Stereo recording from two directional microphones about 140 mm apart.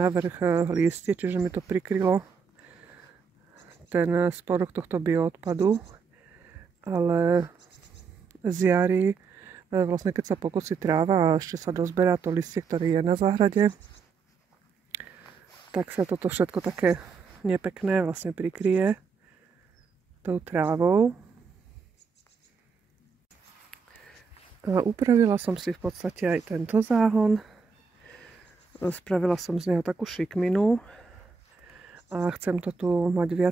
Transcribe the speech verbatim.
na vrch listie, čiže mi to prikrylo ten spodok tohto bioodpadu. Ale z jary, vlastne keď sa pokosí tráva a ešte sa dozberá to listie, ktoré je na záhrade, tak sa toto všetko také nepekné vlastne prikryje tou trávou. A upravila som si v podstate aj tento záhon. Spravila som z neho takú šikminu a chcem to tu mať viac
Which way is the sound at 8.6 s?
15° right (ahead or behind).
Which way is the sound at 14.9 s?
15° right (ahead or behind).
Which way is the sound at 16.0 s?
15° right (ahead or behind).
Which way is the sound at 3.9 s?
15° right (ahead or behind).